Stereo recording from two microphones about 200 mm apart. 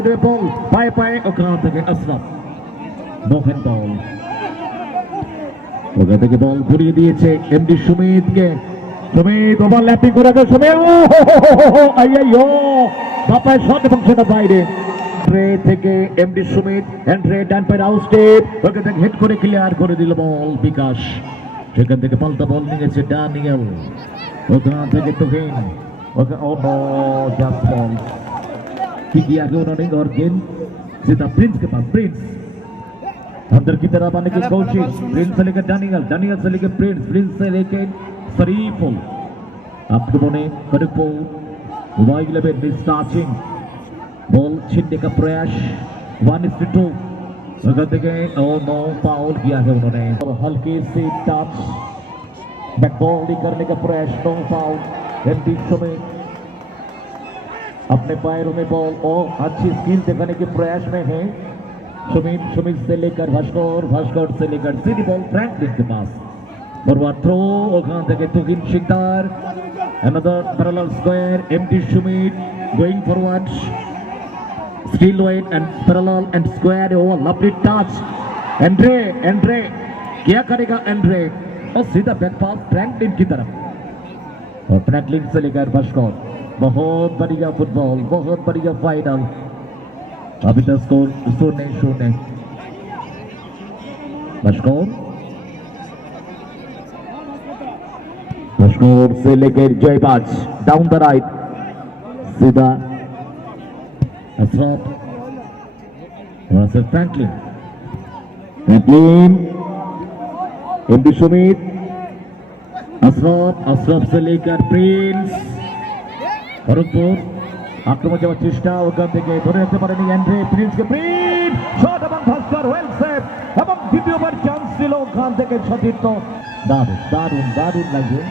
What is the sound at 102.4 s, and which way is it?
A man's voice, 20° right (ahead or behind).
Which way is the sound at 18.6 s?
50° right (ahead or behind).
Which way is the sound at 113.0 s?
45° right (ahead or behind).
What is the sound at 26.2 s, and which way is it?
A man's voice, 20° right (ahead or behind).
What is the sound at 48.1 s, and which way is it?
A man's voice, 30° right (ahead or behind).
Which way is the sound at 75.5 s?
55° right (ahead or behind).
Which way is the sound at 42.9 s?
35° right (ahead or behind).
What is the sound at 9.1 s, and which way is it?
A man's voice, 50° right (ahead or behind).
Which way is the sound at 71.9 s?
55° right (ahead or behind).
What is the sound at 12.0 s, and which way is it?
A man's voice, 40° right (ahead or behind).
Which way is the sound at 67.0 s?
30° right (ahead or behind).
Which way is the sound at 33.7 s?
25° right (ahead or behind).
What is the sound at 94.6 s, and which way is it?
A man's voice, 65° right (ahead or behind).